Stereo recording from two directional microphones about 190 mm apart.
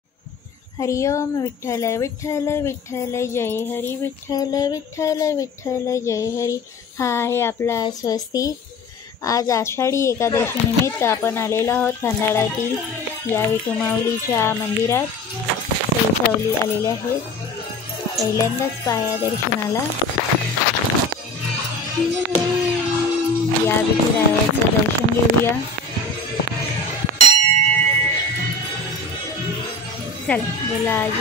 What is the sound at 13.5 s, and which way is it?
Speech, 15° left (ahead or behind).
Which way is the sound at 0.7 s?
15° left (ahead or behind).